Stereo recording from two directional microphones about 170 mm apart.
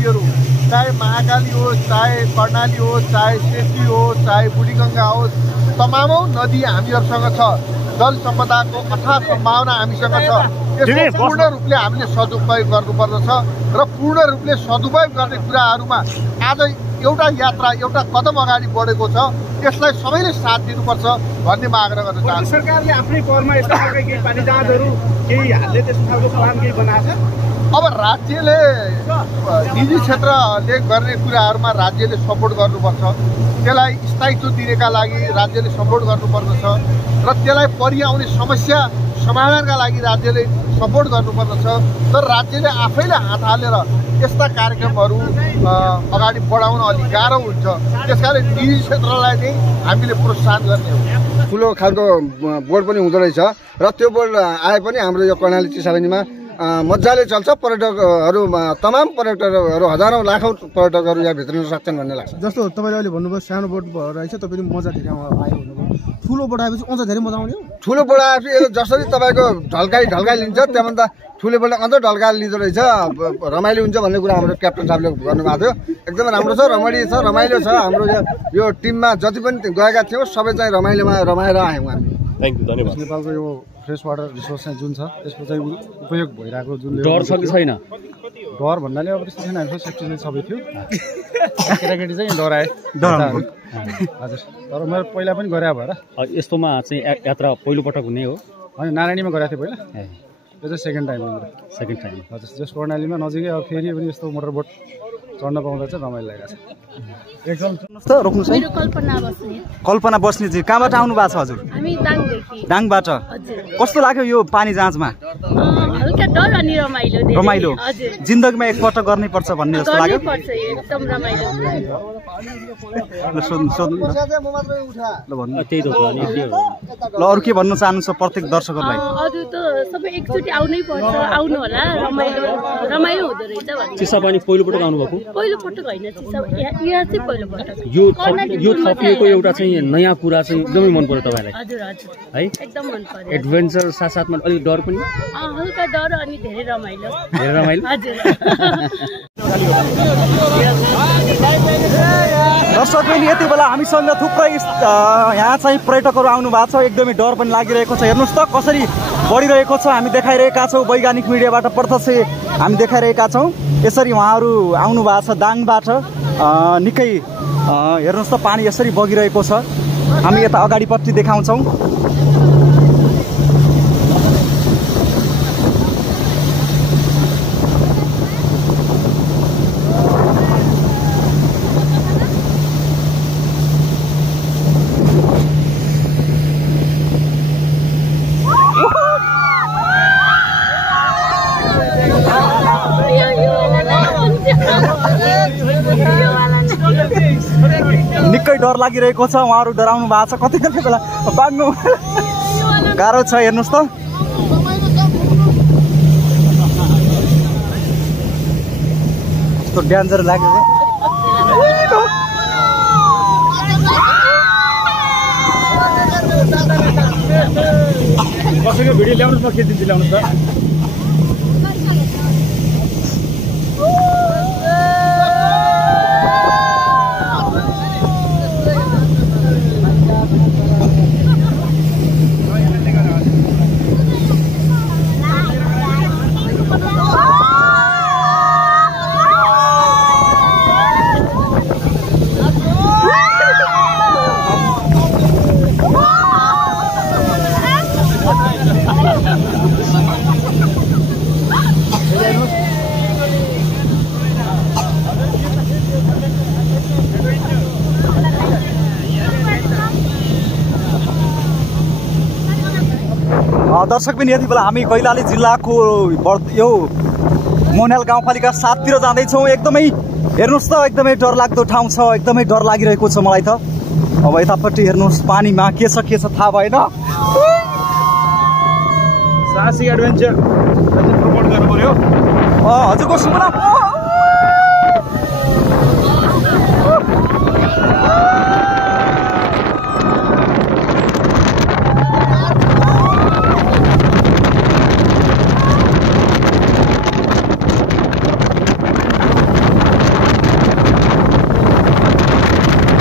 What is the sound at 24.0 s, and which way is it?
Speech, 65° left (ahead or behind).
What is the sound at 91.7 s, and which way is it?
Speech, 5° right (ahead or behind).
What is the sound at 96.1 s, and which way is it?
A man's voice, 55° left (ahead or behind).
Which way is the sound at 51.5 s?
10° right (ahead or behind).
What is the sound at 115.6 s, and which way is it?
Vehicle, 5° right (ahead or behind).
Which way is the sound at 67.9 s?
5° right (ahead or behind).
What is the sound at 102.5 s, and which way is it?
Speech, 5° right (ahead or behind).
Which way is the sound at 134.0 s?
55° left (ahead or behind).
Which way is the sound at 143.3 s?
65° left (ahead or behind).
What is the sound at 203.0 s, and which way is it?
Speech, centre (ahead or behind).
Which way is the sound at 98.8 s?
5° right (ahead or behind).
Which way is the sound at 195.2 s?
20° right (ahead or behind).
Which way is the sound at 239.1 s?
10° right (ahead or behind).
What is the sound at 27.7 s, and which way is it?
Speech, centre (ahead or behind).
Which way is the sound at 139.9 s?
65° left (ahead or behind).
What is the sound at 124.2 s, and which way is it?
Speech, 20° right (ahead or behind).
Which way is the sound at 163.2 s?
20° right (ahead or behind).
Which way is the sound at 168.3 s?
15° right (ahead or behind).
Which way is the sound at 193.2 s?
10° left (ahead or behind).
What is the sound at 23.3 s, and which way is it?
Speech, 65° left (ahead or behind).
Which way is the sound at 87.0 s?
60° left (ahead or behind).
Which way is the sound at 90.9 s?
70° right (ahead or behind).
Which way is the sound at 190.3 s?
20° left (ahead or behind).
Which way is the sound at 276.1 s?
5° right (ahead or behind).